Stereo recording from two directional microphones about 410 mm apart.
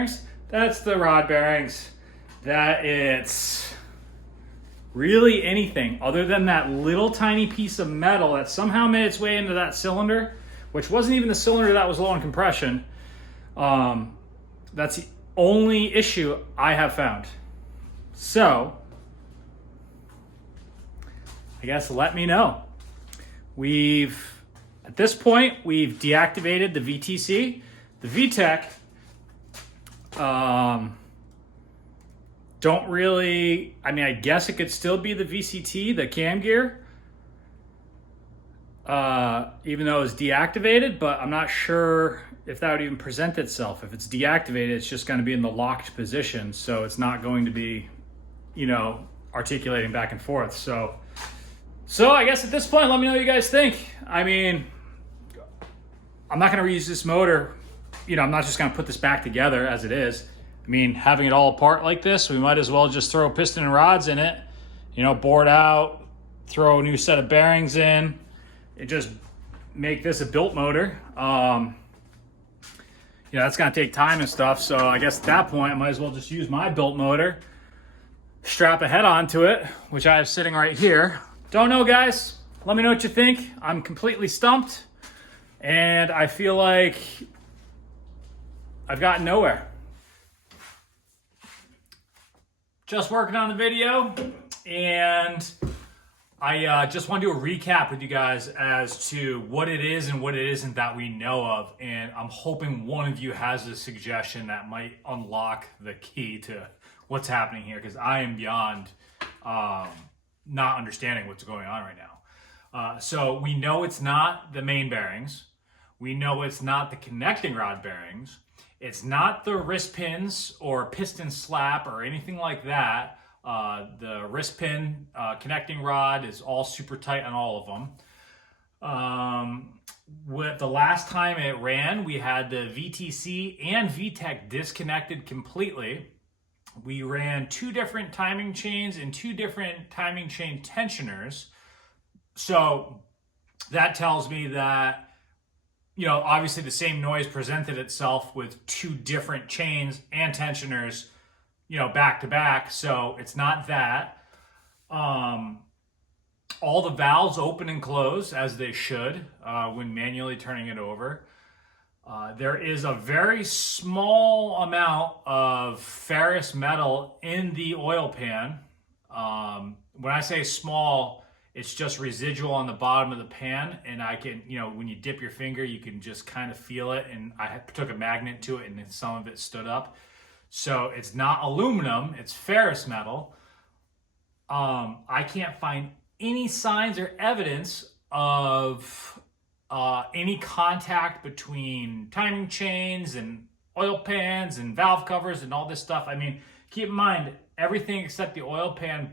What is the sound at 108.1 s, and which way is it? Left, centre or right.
Speech, centre.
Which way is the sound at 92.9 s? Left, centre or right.
Centre.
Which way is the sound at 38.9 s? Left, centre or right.
Centre.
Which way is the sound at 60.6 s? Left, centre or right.
Left.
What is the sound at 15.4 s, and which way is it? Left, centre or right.
A man's voice, centre.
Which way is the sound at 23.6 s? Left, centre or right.
Centre.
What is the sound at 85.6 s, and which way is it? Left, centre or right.
Speech, centre.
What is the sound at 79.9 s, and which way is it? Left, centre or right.
Speech, left.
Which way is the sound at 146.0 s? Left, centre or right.
Centre.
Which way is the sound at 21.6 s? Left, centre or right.
Centre.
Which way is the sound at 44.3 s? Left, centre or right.
Centre.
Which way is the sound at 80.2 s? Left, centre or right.
Centre.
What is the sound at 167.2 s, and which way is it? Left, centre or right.
Speech, centre.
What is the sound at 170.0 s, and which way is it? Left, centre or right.
Speech, centre.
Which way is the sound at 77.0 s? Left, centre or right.
Centre.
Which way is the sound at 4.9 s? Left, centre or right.
Centre.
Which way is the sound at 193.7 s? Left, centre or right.
Centre.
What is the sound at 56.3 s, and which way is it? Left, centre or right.
Speech, centre.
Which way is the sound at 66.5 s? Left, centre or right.
Centre.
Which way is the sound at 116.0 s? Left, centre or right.
Centre.